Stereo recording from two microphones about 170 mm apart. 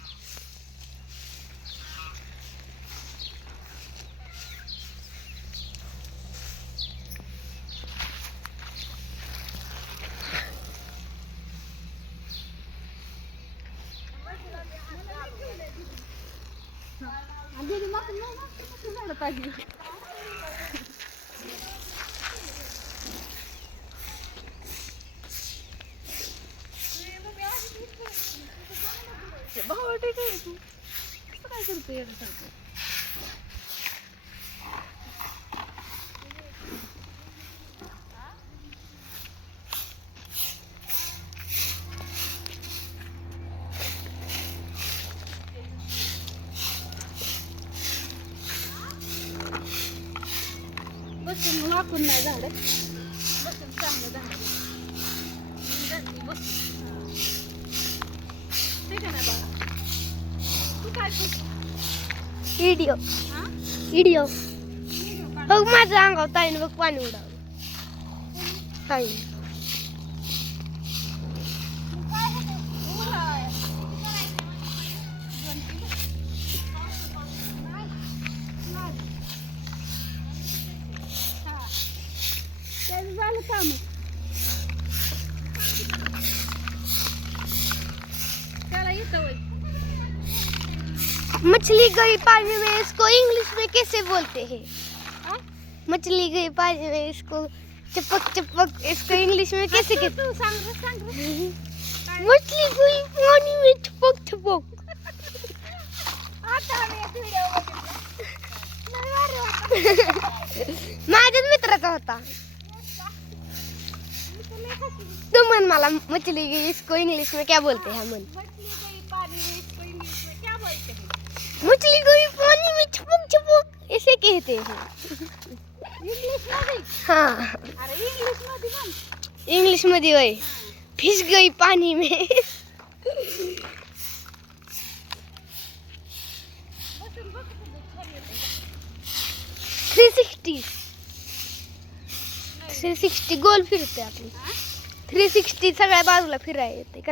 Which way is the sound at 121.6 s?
15° left (ahead or behind).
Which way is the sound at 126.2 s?
30° left (ahead or behind).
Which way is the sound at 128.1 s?
15° left (ahead or behind).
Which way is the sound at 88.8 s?
75° right (ahead or behind).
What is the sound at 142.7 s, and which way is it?
Speech, 5° left (ahead or behind).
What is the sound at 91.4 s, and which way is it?
A child's voice, 10° right (ahead or behind).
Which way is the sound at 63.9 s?
5° left (ahead or behind).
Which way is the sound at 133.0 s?
20° left (ahead or behind).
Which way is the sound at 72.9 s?
20° right (ahead or behind).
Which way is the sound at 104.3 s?
15° left (ahead or behind).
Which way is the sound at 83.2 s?
65° right (ahead or behind).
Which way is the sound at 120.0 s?
80° right.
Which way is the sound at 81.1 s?
35° right (ahead or behind).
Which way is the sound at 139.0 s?
5° left (ahead or behind).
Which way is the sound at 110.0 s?
20° right (ahead or behind).